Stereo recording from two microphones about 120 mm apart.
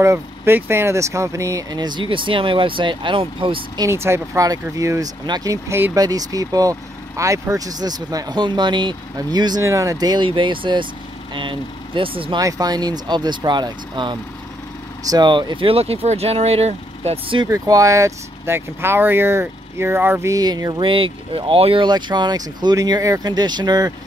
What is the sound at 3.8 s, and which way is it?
Speech, 20° right (ahead or behind).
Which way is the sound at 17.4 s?
25° right (ahead or behind).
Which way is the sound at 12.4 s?
35° right (ahead or behind).